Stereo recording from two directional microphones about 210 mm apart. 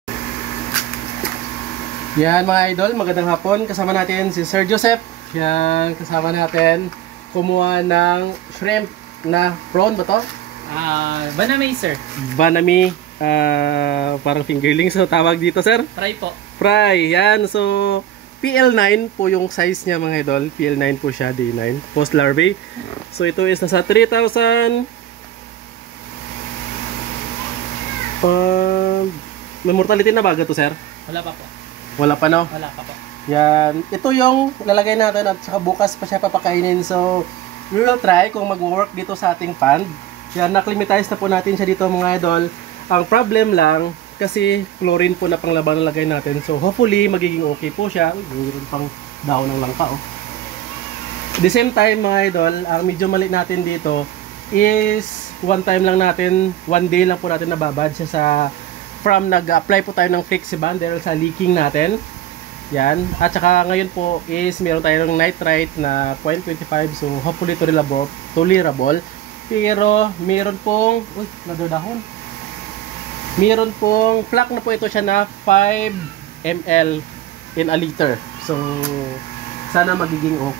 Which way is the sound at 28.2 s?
50° left (ahead or behind).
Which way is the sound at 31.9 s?
30° left (ahead or behind).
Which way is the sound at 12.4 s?
40° left (ahead or behind).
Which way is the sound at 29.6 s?
45° left (ahead or behind).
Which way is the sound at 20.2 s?
45° left (ahead or behind).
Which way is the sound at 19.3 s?
40° left (ahead or behind).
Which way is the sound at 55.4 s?
35° left (ahead or behind).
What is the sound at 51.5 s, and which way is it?
Speech, 50° left (ahead or behind).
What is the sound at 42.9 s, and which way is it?
Speech, 40° left (ahead or behind).